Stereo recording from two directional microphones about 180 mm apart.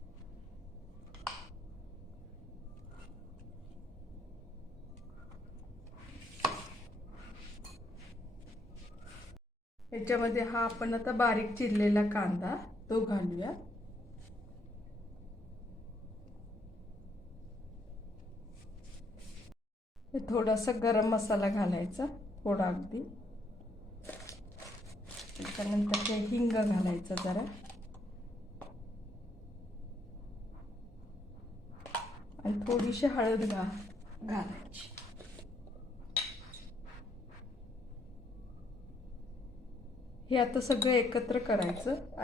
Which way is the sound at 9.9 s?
15° left (ahead or behind).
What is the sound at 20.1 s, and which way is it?
A woman's voice, 20° left (ahead or behind).